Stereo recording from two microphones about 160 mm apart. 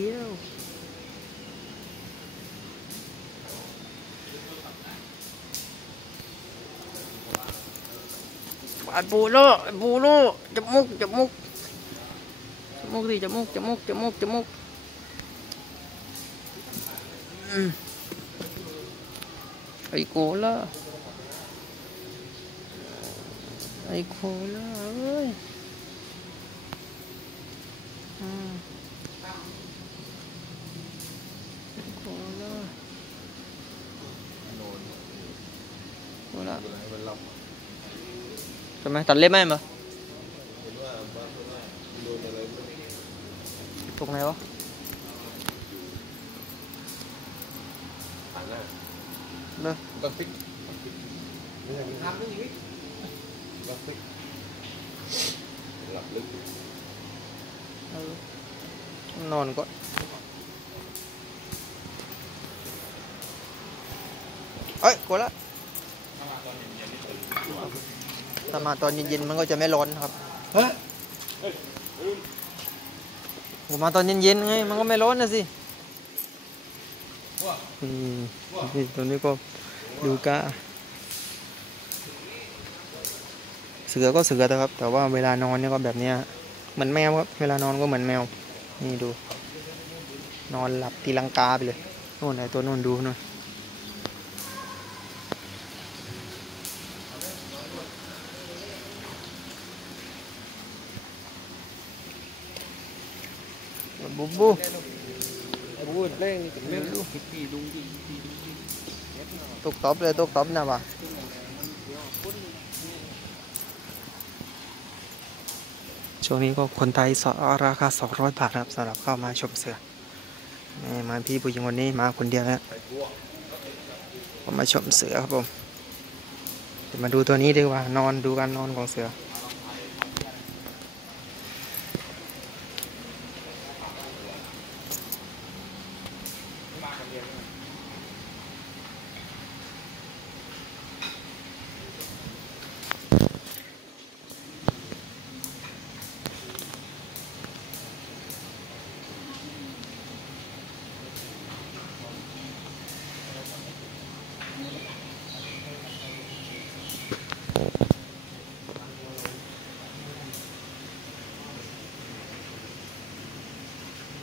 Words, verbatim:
Yêu. Ay puno, ay puno, chamuk, chamuk. Chamuk đi, chamuk, chamuk, chamuk, chamuk. Ay cola. Ay cola ơi. À. Cola. Cola. ใช่ไหมตัดเล็บไหมมาตรงไหนวะเนอะบักฟิกทำไม่ดีบักฟิกหลับลึกนอนก่อนเอ้ยกดละถ้ามาตอนเย็นๆมันก็จะไม่ร้อนครับเฮ้ยผมมาตอนเย็นๆไงมันก็ไม่ร้อนนะสินี่ตัวนี้ก็ดูกะเสือก็เสือนะครับแต่ว่าเวลานอนเนี่ยก็แบบเนี้ยเหมือนแมวครับเวลานอนก็เหมือนแมวนี่ดูนอนหลับตีลังกาไปเลยโน่นไหนตัวโน่นดูหน่อยบูบูบูเล่นนี่ลูกตกตบเลยตกตบนะบ่าช่วงนี้ก็คนไทยราคาสองร้อยบาทครับสำหรับเข้ามาชมเสือนี่มาพี่ผู้หญิงวันนี้มาคนเดียวแล้วก็มาชมเสือครับผมมาดูตัวนี้ดีกว่านอนดูการนอนของเสือ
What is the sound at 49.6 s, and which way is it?
Speech, 5° left (ahead or behind).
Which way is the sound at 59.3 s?
Centre (ahead or behind).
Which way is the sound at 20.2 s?
20° right (ahead or behind).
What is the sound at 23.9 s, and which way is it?
Speech, 10° right (ahead or behind).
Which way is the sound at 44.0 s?
5° left (ahead or behind).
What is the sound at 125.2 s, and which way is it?
Speech, 15° right (ahead or behind).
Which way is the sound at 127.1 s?
30° right (ahead or behind).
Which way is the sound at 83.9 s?
15° right (ahead or behind).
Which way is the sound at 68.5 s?
10° right (ahead or behind).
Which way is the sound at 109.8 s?
5° left (ahead or behind).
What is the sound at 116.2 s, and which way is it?
Speech, 40° right (ahead or behind).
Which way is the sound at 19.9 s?
5° right (ahead or behind).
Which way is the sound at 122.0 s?
25° right (ahead or behind).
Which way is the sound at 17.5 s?
15° left (ahead or behind).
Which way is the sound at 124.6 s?
40° right (ahead or behind).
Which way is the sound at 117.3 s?
45° right (ahead or behind).